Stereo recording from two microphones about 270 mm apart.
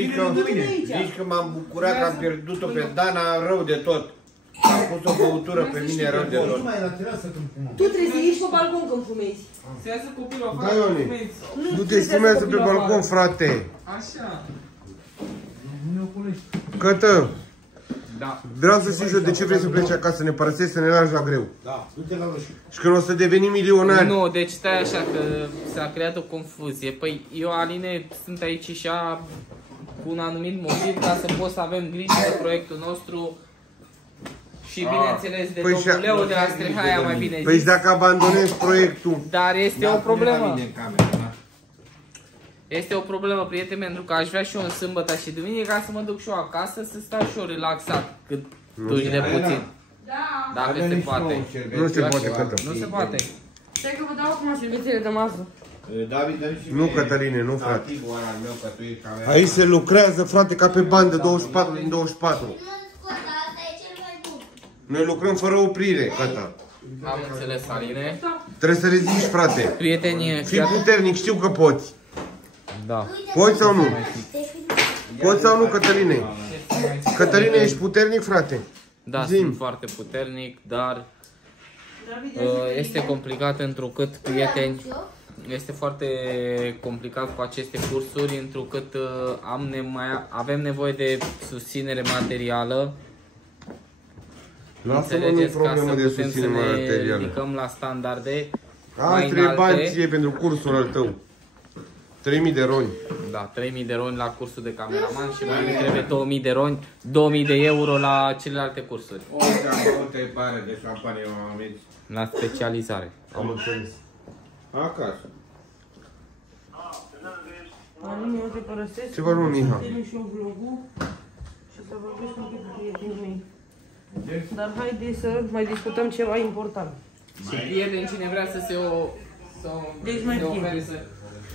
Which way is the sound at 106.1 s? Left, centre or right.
Centre.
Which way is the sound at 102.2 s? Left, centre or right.
Centre.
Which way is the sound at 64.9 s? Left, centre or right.
Centre.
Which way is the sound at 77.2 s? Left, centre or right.
Centre.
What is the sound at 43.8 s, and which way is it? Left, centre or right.
A man's voice, centre.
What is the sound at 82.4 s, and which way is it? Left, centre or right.
Speech, centre.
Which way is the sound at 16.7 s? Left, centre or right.
Centre.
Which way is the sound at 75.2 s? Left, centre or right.
Centre.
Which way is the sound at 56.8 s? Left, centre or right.
Centre.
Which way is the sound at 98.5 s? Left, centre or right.
Centre.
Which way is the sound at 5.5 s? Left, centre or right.
Centre.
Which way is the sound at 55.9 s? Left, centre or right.
Left.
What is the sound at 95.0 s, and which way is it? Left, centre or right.
Speech, centre.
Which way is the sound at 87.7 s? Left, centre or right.
Centre.